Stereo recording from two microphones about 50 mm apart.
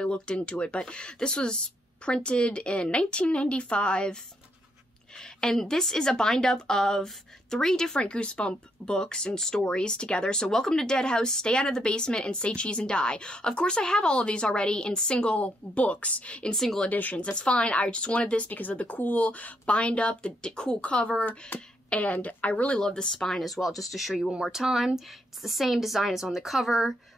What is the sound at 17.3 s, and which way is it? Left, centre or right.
A woman's voice, left.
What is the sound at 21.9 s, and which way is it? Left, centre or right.
A woman's voice, left.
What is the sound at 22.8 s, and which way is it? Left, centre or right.
Speech, centre.